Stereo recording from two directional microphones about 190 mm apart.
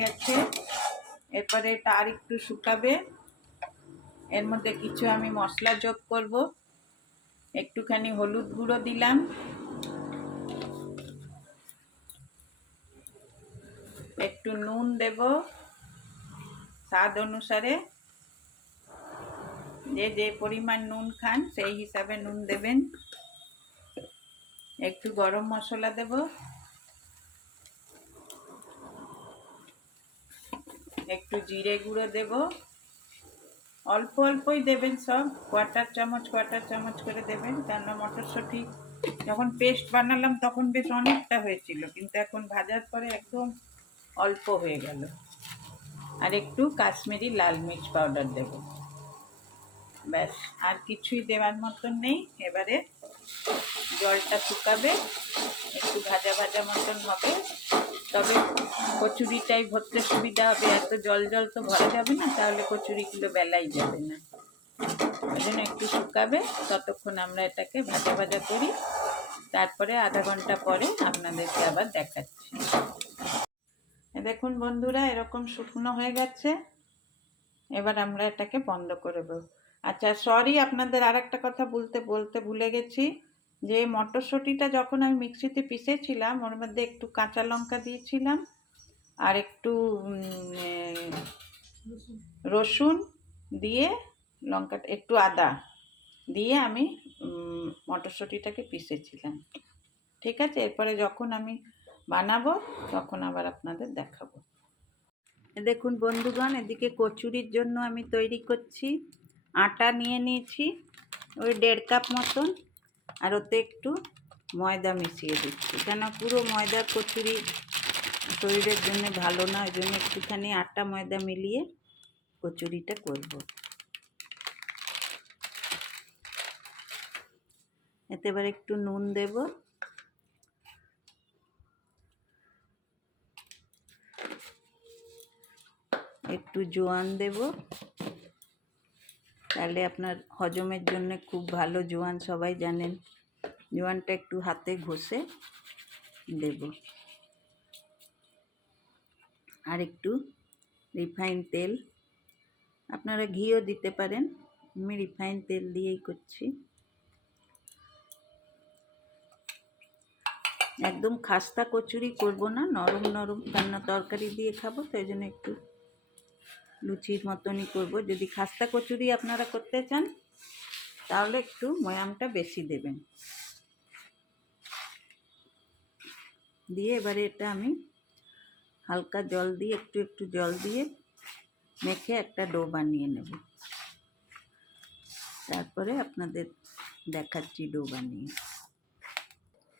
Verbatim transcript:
আছে এরপরে এটা আর একটু শুকাবে। এর মধ্যে কিছু আমি মশলা যোগ করব। একটুখানি হলুদ গুঁড়ো দিলাম, একটু নুন দেব স্বাদ অনুসারে, যে যে পরিমাণ নুন খান সেই হিসাবে নুন দেবেন। একটু গরম মশলা দেব, একটু জিরে গুঁড়ো দেব, অল্প অল্পই দেবেন, সব কোয়ার্টার চামচ কোয়ার্টার চামচ করে দেবেন। কেননা মটরশুঁটি যখন পেস্ট বানালাম তখন বেশ অনেকটা হয়েছিল, কিন্তু এখন ভাজার পরে একদম অল্প হয়ে গেল। আর একটু কাশ্মীরি লাল মির্চ পাউডার দেব, ব্যাস আর কিছুই দেওয়ার মতন নেই। এবারে জলটা শুকাবে, একটু ভাজা ভাজা মতন হবে, তবে কচুরিটাই ভরতে সুবিধা হবে। এত জল জল তো ভরা যাবে না, তাহলে কচুরিগুলো বেলাই যাবে না। ওই জন্য একটু শুকাবে, ততক্ষণ আমরা এটাকে ভাজা ভাজা করি। তারপরে আধা ঘন্টা পরে আপনাদেরকে আবার দেখাচ্ছি। দেখুন বন্ধুরা, এরকম শুকনো হয়ে গেছে। এবার আমরা এটাকে বন্ধ করে দেবো। আচ্ছা সরি, আপনাদের আর একটা কথা বলতে বলতে ভুলে গেছি, যে মটরশুঁটিটা যখন আমি মিক্সিতে পিষেছিলাম ওর মধ্যে একটু কাঁচা লঙ্কা দিয়েছিলাম আর একটু রসুন দিয়ে লঙ্কাটা একটু আদা দিয়ে আমি মটরশুঁটিটাকে পিষেছিলাম। ঠিক আছে, এরপরে যখন আমি বানাবো তখন আবার আপনাদের দেখাবো। দেখুন বন্ধুগণ, এদিকে কচুরির জন্য আমি তৈরি করছি। আটা নিয়ে নিয়েছি ওই দেড় কাপ মতন, আর ওতে একটু ময়দা মিশিয়ে দিচ্ছি, কেন পুরো ময়দার কচুরি শরীরের জন্য ভালো না, ওই জন্য একটুখানি আটা ময়দা মিলিয়ে কচুরিটা করব। এতে এবার একটু নুন দেব, একটু জোয়ান দেব, তাহলে আপনার হজমের জন্য খুব ভালো। জোয়ান সবাই জানেন, জোয়ানটা একটু হাতে ঘষে দেব। আর একটু রিফাইন তেল, আপনারা ঘিও দিতে পারেন, আমি রিফাইন তেল দিয়েই করছি। একদম খাস্তা কচুরি করব না, নরম নরম, কেননা তরকারি দিয়ে খাবো, তাই জন্য একটু লুচির মতনই করব। যদি খাস্তা কচুরি আপনারা করতে চান তাহলে একটু ময়ামটা বেশি দেবেন। দিয়ে এবারে এটা আমি হালকা জল দিয়ে একটু একটু জল দিয়ে মেখে একটা ডো বানিয়ে নেব। তারপরে আপনাদের দেখাচ্ছি ডো বানিয়ে।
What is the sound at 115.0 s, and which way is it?
Speech, 40° right (ahead or behind).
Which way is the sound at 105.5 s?
10° left (ahead or behind).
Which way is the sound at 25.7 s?
35° left (ahead or behind).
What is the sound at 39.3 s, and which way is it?
Speech, 35° left (ahead or behind).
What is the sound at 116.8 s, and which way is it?
Typewriter, 45° right (ahead or behind).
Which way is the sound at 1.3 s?
20° left (ahead or behind).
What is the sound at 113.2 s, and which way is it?
Speech, 15° left (ahead or behind).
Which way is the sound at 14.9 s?
35° left (ahead or behind).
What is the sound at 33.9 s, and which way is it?
Speech, 30° left (ahead or behind).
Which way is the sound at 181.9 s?
15° left (ahead or behind).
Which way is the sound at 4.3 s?
25° left (ahead or behind).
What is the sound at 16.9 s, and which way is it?
Speech, 35° left (ahead or behind).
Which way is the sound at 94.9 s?
20° left (ahead or behind).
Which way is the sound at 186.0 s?
15° left (ahead or behind).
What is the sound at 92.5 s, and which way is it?
Speech, 15° left (ahead or behind).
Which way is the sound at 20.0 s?
35° left (ahead or behind).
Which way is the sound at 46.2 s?
30° left (ahead or behind).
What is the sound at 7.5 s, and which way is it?
Speech, 30° left (ahead or behind).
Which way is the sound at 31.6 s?
30° left (ahead or behind).